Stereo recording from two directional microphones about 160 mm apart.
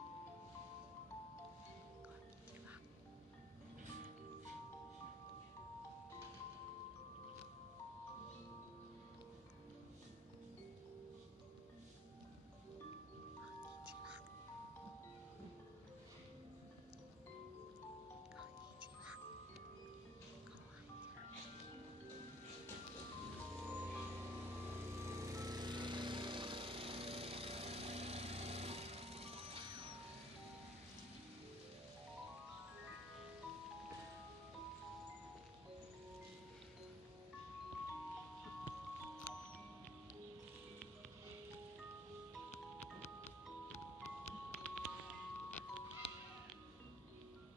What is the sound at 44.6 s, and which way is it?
Music, 5° left (ahead or behind).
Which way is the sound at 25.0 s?
20° right (ahead or behind).